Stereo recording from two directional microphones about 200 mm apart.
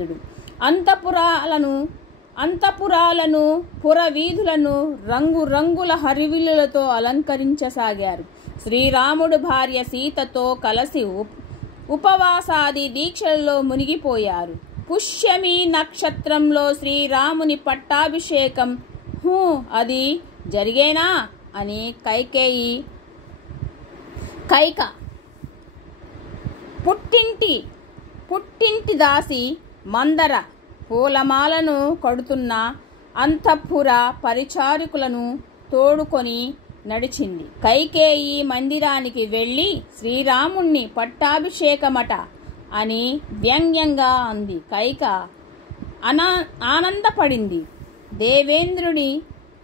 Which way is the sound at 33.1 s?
20° left (ahead or behind).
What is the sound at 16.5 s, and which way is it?
A woman's voice, 25° left (ahead or behind).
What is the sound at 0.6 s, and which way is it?
A woman's voice, 25° left (ahead or behind).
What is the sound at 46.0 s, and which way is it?
A woman's voice, 25° left (ahead or behind).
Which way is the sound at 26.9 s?
20° left (ahead or behind).